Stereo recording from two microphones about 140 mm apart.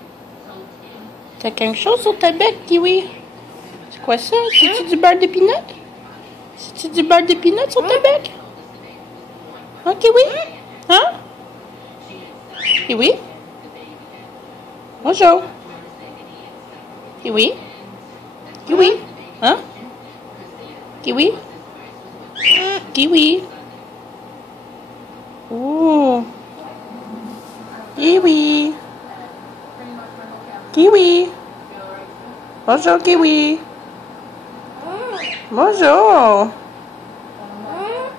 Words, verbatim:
T'as quelque chose sur ta bec, Kiwi? C'est quoi ça? C'est-tu du beurre de peanut? C'est-tu du beurre de peanut sur ta bec? Hein, Kiwi? Hein? Kiwi? Bonjour. Kiwi? Kiwi? Hein? Kiwi? Kiwi? Oh. Kiwi? Kiwi? Bonjour, Kiwi. Bonjour.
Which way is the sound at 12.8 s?
20° right (ahead or behind).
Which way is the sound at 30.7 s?
15° right (ahead or behind).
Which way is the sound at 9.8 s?
20° right (ahead or behind).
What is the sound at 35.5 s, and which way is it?
Speech, 20° right (ahead or behind).